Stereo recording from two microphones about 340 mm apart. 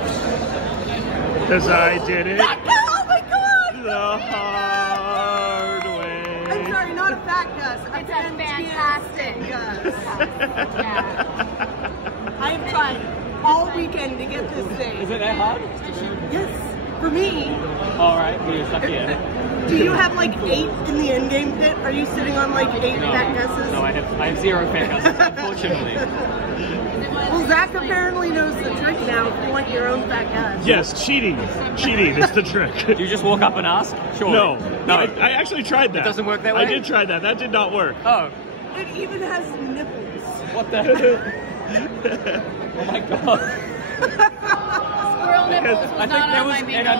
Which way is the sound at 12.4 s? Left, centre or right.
Centre.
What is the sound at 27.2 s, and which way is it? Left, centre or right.
Speech, centre.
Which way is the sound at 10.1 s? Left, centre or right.
Left.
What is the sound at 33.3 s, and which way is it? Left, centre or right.
Speech, centre.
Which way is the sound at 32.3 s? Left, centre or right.
Left.